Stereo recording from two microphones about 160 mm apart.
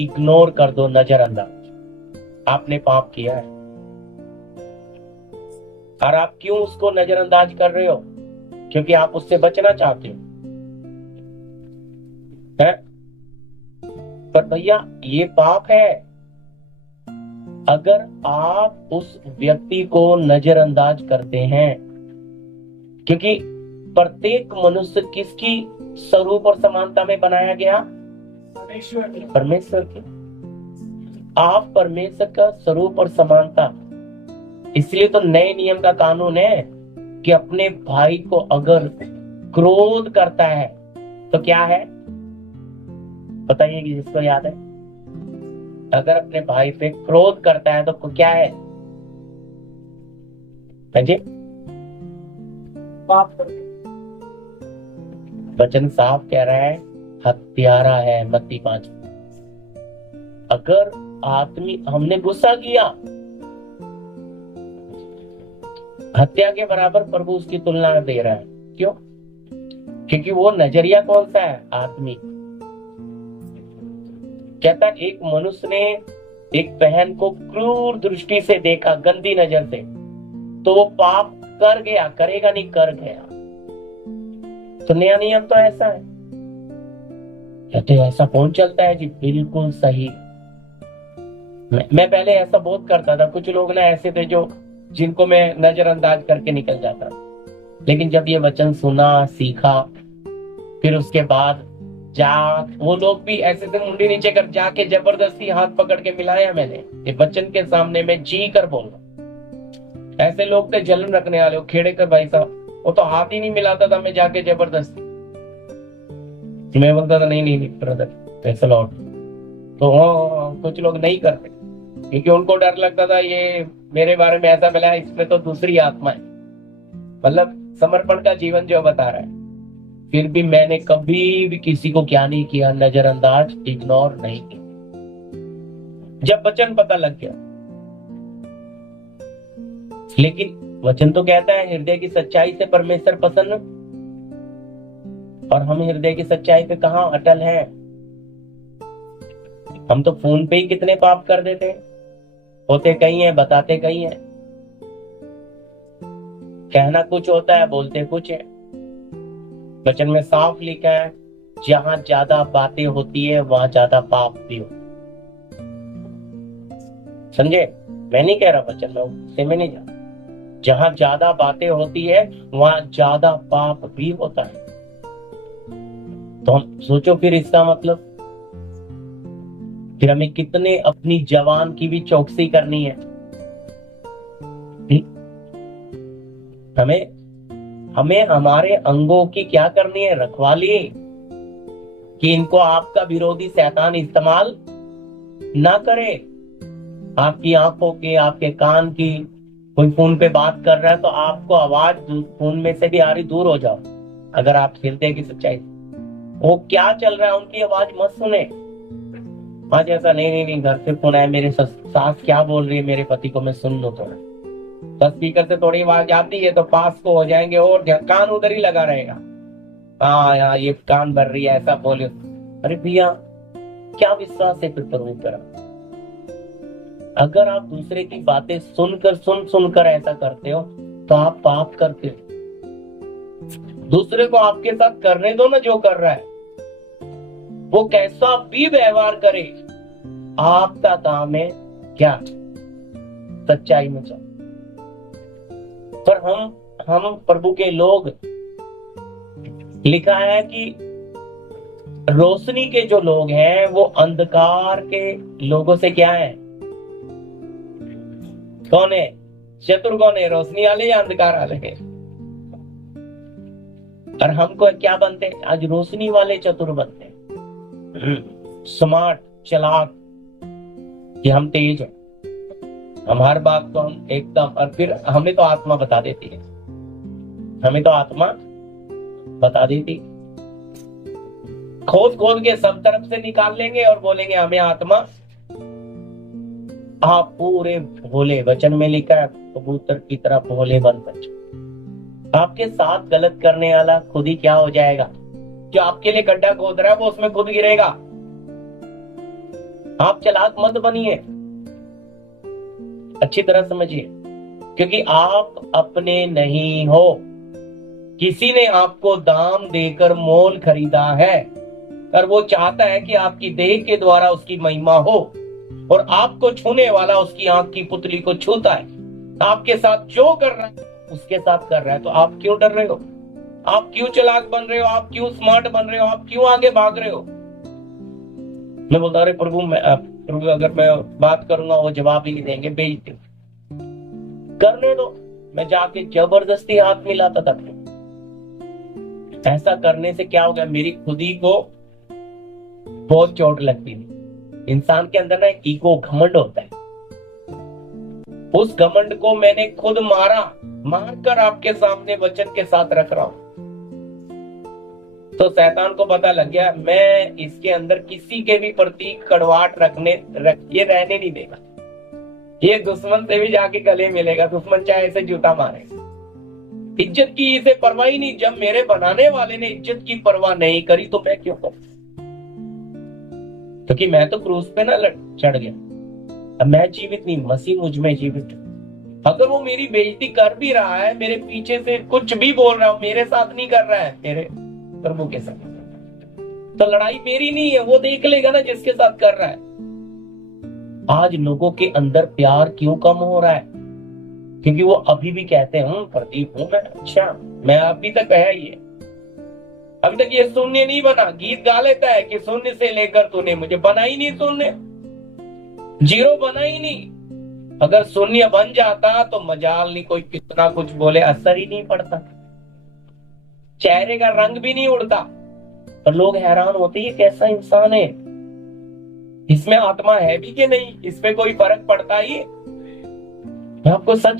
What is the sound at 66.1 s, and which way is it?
Speech, 40° right (ahead or behind).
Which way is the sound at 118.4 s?
45° right (ahead or behind).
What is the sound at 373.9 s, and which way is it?
Speech, 40° right (ahead or behind).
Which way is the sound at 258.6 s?
40° right (ahead or behind).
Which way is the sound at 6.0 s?
40° right (ahead or behind).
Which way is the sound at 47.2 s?
40° right (ahead or behind).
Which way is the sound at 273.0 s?
40° right (ahead or behind).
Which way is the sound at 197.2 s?
40° right (ahead or behind).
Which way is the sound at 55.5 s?
40° right (ahead or behind).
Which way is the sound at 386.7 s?
40° right (ahead or behind).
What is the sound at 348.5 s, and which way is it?
Speech, 40° right (ahead or behind).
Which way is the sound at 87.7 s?
40° right (ahead or behind).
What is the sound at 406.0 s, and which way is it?
Speech, 40° right (ahead or behind).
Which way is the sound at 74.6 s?
40° right (ahead or behind).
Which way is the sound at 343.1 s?
40° right (ahead or behind).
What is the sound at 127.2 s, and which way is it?
Speech, 40° right (ahead or behind).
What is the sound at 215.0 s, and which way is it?
Speech, 40° right (ahead or behind).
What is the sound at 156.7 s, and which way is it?
Speech, 40° right (ahead or behind).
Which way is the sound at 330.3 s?
40° right (ahead or behind).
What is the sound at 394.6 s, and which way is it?
A woman's voice, 40° right (ahead or behind).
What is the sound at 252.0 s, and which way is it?
Speech, 40° right (ahead or behind).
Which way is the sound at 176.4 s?
40° right (ahead or behind).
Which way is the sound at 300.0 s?
40° right (ahead or behind).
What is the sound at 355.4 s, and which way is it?
Speech, 40° right (ahead or behind).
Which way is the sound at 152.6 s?
40° right (ahead or behind).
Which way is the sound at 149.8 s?
40° right (ahead or behind).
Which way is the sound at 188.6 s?
40° right (ahead or behind).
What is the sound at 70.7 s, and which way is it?
Speech, 40° right (ahead or behind).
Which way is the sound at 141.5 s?
40° right (ahead or behind).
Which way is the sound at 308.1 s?
40° right (ahead or behind).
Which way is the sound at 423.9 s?
40° right (ahead or behind).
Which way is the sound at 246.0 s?
40° right (ahead or behind).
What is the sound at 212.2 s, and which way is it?
Speech, 40° right (ahead or behind).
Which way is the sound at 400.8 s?
40° right (ahead or behind).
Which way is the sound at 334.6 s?
40° right (ahead or behind).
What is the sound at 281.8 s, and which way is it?
Speech, 40° right (ahead or behind).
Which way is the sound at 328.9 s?
40° right (ahead or behind).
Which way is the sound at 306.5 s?
40° right (ahead or behind).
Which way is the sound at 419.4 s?
40° right (ahead or behind).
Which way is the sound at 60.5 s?
45° right (ahead or behind).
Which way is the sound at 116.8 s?
40° right (ahead or behind).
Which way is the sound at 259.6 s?
40° right (ahead or behind).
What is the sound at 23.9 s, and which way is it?
Speech, 40° right (ahead or behind).